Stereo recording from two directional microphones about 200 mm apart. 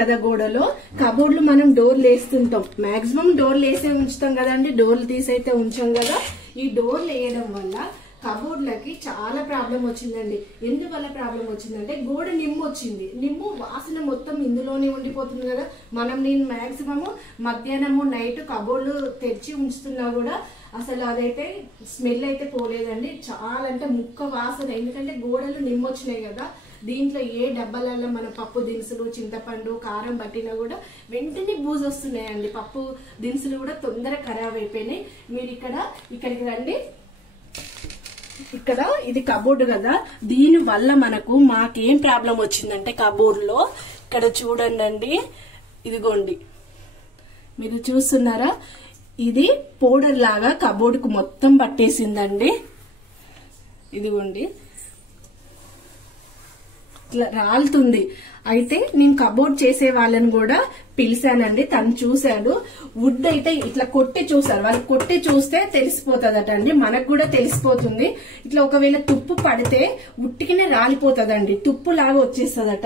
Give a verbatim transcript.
కదా గోడలో కబోర్డ్లు మనం డోర్లు వేస్తుంటాం, మాక్సిమం డోర్లు వేసే ఉంచుతాం కదండి, డోర్లు తీసైతే ఉంచాం కదా. ఈ డోర్లు వేయడం వల్ల కబోర్డ్లకి చాలా ప్రాబ్లం వచ్చిందండి. ఎందువల్ల ప్రాబ్లం వచ్చిందంటే గోడ నిమ్ము వచ్చింది, నిమ్ము వాసన మొత్తం ఇందులోనే ఉండిపోతుంది కదా. మనం నేను మాక్సిమము మధ్యాహ్నము నైట్ కబోర్డ్లు తెరిచి ఉంచుతున్నా కూడా అసలు అదైతే స్మెల్ అయితే పోలేదండి. చాలా అంటే ముక్క వాసన, ఎందుకంటే గోడలు నిమ్ము వచ్చినాయి కదా. దీంట్లో ఏ డబ్బాలలో మన పప్పు దినుసులు, చింతపండు, కారం పట్టినా కూడా వెంటనే బూజు వస్తున్నాయండి. పప్పు దినుసులు కూడా తొందరగా ఖరాబ్ అయిపోయినాయి. మీరు ఇక్కడ ఇక్కడికి రండి. ఇక్కడ ఇది కబోర్డు కదా, దీని వల్ల మనకు మాకేం ప్రాబ్లం వచ్చిందంటే కబోర్డ్ లో ఇక్కడ చూడండి, ఇదిగోండి మీరు చూస్తున్నారా, ఇది పౌడర్ లాగా కబోర్డ్ కు మొత్తం పట్టేసిందండి. ఇదిగోండి ఇట్లా రాలుతుంది. అయితే నేను కబోర్డ్ చేసే వాళ్ళని కూడా పిలిచానండి, తను చూశాడు. వుడ్ అయితే ఇట్లా కొట్టి చూసారు, వాళ్ళు కొట్టి చూస్తే తెలిసిపోతుందట అండి, మనకు కూడా తెలిసిపోతుంది. ఇట్లా ఒకవేళ తుప్పు పడితే ఉట్టికినే రాలిపోతుందండి, తుప్పు లాగా వచ్చేస్తుందట.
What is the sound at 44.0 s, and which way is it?
A woman's voice, 30° left (ahead or behind).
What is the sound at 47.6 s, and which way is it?
A woman's voice, 25° left (ahead or behind).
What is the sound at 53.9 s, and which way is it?
Speech, 40° left (ahead or behind).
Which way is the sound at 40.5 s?
45° left (ahead or behind).